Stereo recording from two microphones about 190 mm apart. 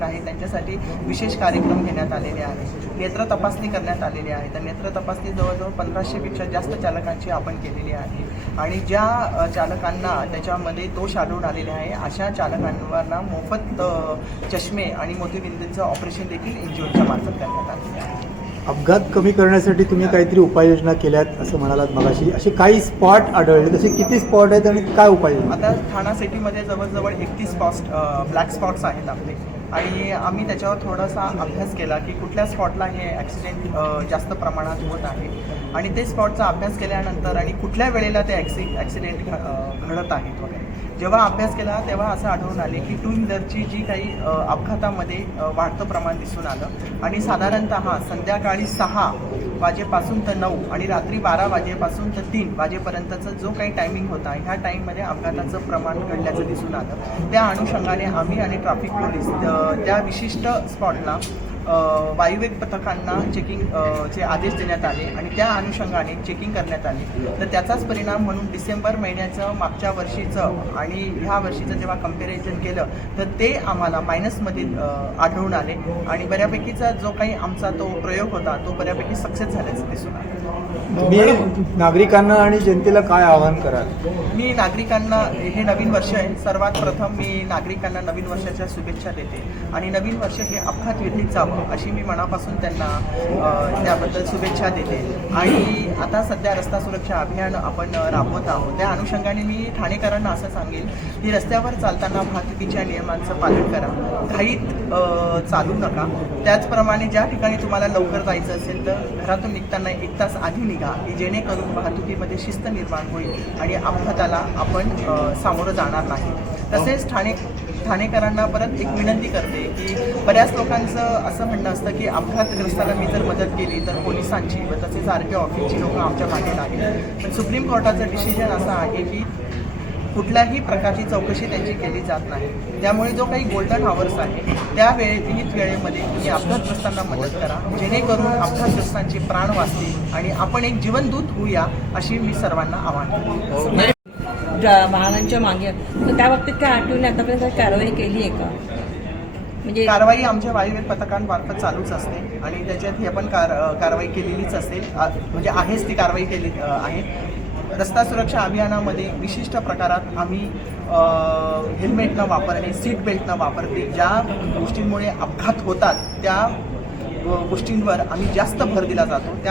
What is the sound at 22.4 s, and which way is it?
Speech, 25° right (ahead or behind).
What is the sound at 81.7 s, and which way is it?
A man's voice, 20° right (ahead or behind).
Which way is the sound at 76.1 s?
10° left (ahead or behind).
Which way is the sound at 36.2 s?
10° left (ahead or behind).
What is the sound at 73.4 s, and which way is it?
Speech, 20° left (ahead or behind).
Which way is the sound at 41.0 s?
15° left (ahead or behind).